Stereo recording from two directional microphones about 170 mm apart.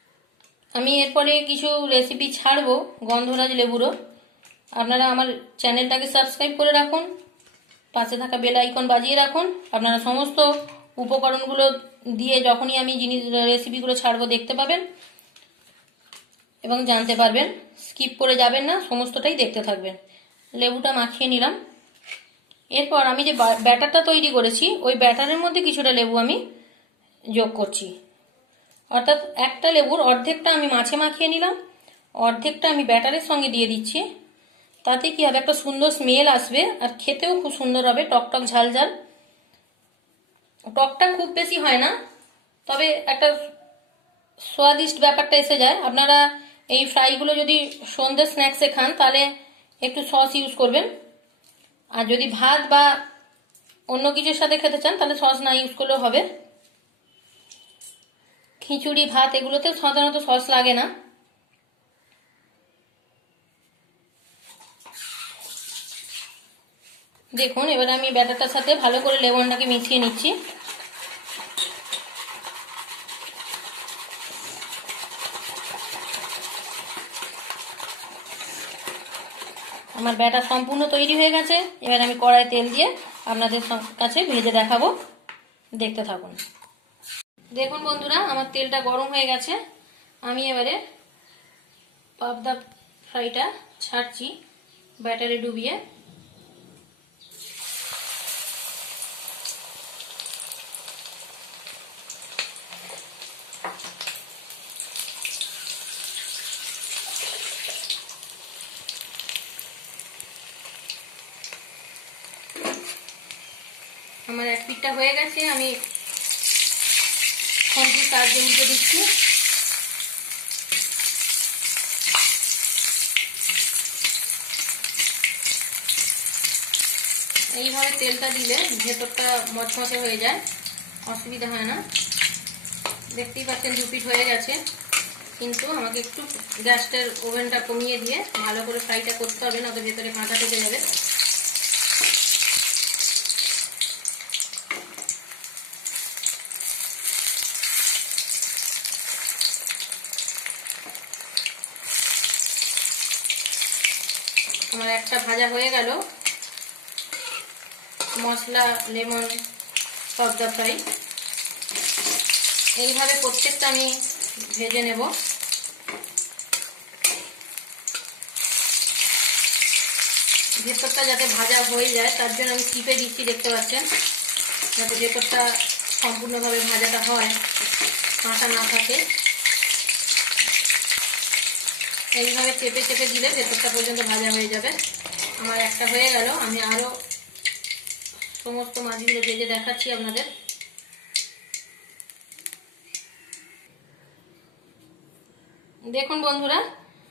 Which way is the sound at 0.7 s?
55° right (ahead or behind).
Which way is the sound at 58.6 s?
60° right (ahead or behind).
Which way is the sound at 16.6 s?
55° right (ahead or behind).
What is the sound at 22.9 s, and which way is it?
A woman's voice, 45° right (ahead or behind).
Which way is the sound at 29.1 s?
55° right (ahead or behind).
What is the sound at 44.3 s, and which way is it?
A woman's voice, 55° right (ahead or behind).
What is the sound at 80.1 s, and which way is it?
A woman's voice, 40° right (ahead or behind).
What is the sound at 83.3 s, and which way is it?
Speech, 10° right (ahead or behind).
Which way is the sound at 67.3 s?
55° right (ahead or behind).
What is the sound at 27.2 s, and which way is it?
A woman's voice, 50° right (ahead or behind).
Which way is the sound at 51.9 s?
50° right (ahead or behind).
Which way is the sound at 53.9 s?
55° right (ahead or behind).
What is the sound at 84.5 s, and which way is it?
A woman's voice, 45° right (ahead or behind).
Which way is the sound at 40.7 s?
55° right (ahead or behind).